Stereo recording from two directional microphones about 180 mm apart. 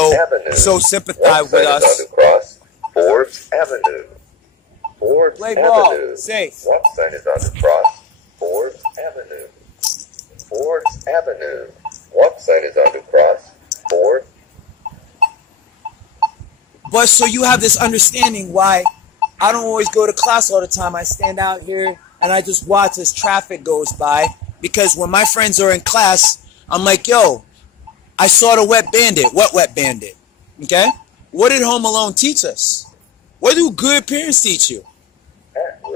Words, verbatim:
Avenue. So sympathize with us. Across Forbes Avenue. Forbes Play Avenue. Ball. Safe. One sign is on the cross. Forbes Avenue. Forbes Avenue. One sign is on the cross. Forbes. But so you have this understanding why I don't always go to class all the time. I stand out here and I just watch as traffic goes by. Because when my friends are in class, I'm like, yo, I saw the wet bandit. What wet bandit? Okay? What did Home Alone teach us? What do good parents teach you?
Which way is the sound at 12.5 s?
45° right (ahead or behind).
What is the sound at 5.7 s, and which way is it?
A man's voice, 30° right (ahead or behind).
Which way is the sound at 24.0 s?
15° right (ahead or behind).